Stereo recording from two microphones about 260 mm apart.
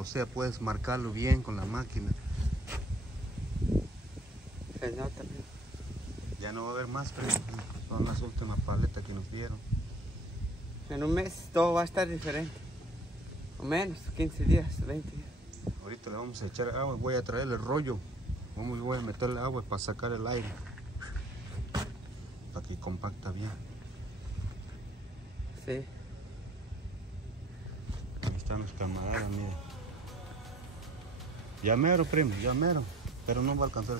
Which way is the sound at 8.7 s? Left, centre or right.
Centre.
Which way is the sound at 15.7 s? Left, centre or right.
Centre.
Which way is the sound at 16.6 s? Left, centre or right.
Right.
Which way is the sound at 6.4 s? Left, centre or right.
Centre.